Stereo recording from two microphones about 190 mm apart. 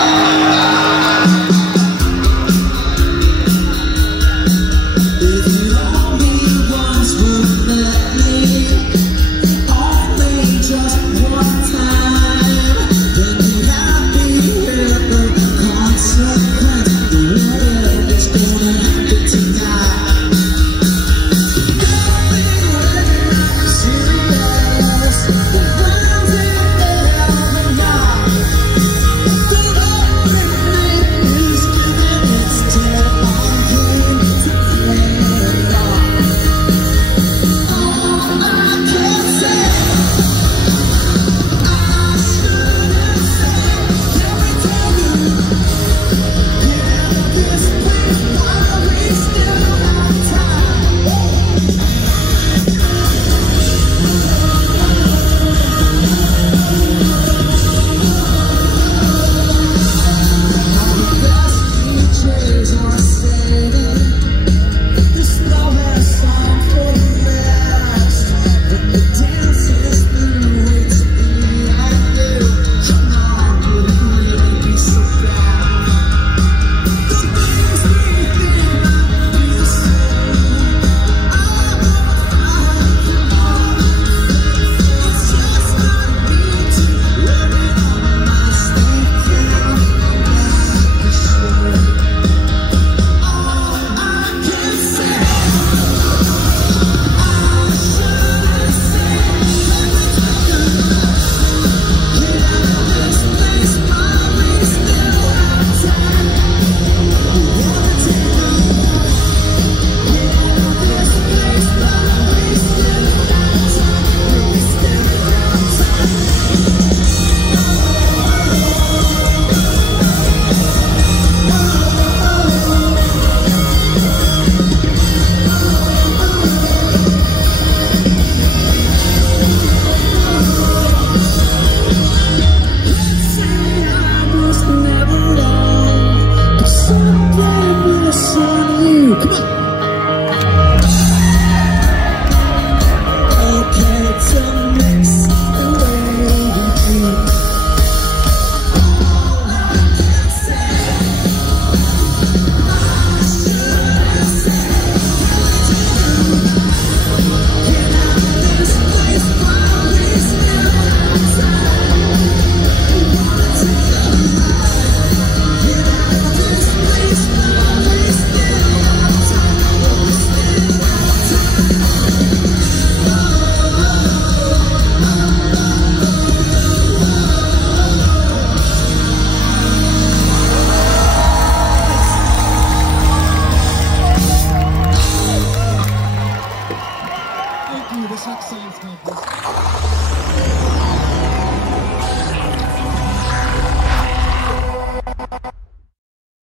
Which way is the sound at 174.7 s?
25° right (ahead or behind).